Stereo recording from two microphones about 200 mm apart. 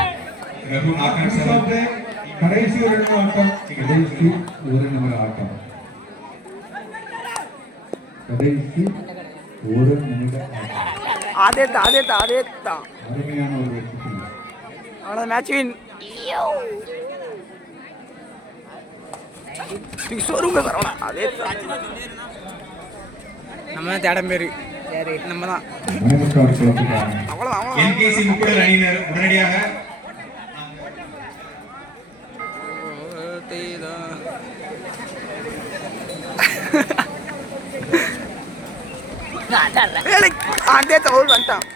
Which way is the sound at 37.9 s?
15° left (ahead or behind).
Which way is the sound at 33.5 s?
5° left (ahead or behind).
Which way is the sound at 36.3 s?
Centre (ahead or behind).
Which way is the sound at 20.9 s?
5° left (ahead or behind).